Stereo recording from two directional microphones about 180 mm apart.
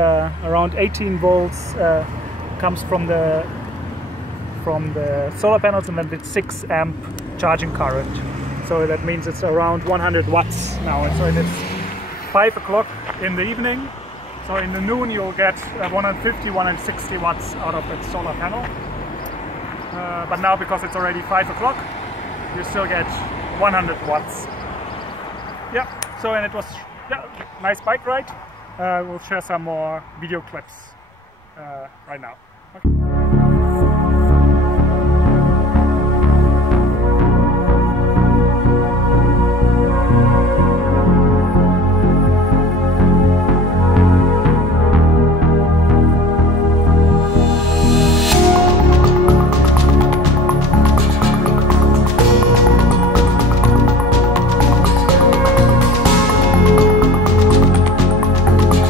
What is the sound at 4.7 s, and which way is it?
Speech, 10° right (ahead or behind).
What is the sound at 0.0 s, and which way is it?
Speech, 25° right (ahead or behind).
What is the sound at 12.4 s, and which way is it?
Speech, 15° right (ahead or behind).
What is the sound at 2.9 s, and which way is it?
Speech, 40° right (ahead or behind).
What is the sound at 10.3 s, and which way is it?
Speech, 40° right (ahead or behind).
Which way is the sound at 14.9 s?
20° right (ahead or behind).